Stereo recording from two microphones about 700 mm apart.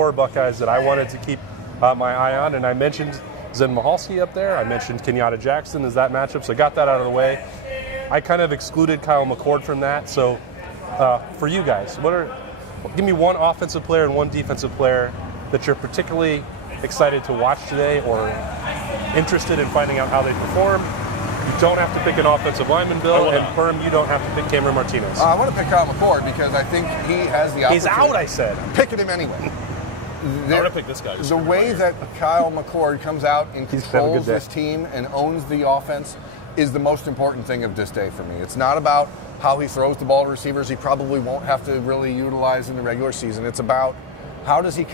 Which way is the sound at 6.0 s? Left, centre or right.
Right.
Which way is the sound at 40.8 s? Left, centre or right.
Left.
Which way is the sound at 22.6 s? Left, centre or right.
Right.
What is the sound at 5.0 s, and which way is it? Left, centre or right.
Speech, right.